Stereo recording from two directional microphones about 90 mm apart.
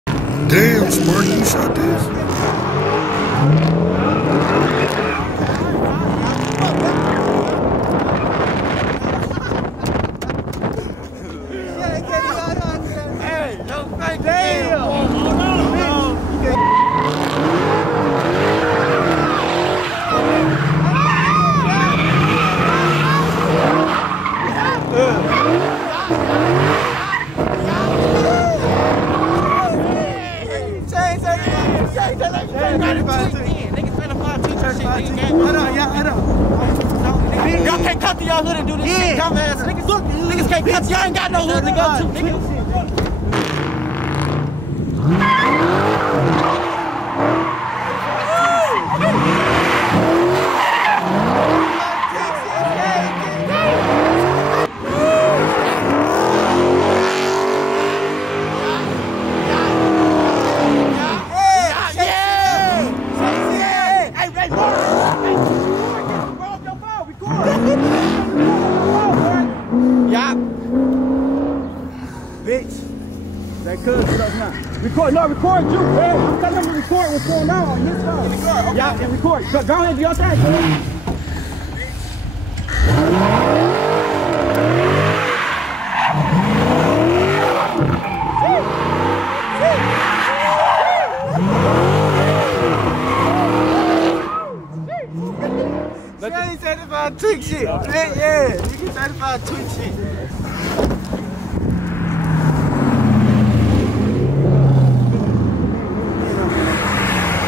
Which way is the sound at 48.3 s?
5° right (ahead or behind).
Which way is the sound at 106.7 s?
25° left (ahead or behind).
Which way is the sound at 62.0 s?
25° right (ahead or behind).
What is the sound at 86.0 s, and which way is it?
Vehicle, 5° left (ahead or behind).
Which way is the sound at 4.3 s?
30° left (ahead or behind).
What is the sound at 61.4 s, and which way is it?
Music, centre (ahead or behind).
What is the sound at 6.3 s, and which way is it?
Vehicle, 10° left (ahead or behind).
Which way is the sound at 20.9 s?
10° right (ahead or behind).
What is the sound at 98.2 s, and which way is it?
Speech, 25° right (ahead or behind).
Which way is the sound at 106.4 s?
40° left (ahead or behind).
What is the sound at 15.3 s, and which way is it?
Vehicle, 20° right (ahead or behind).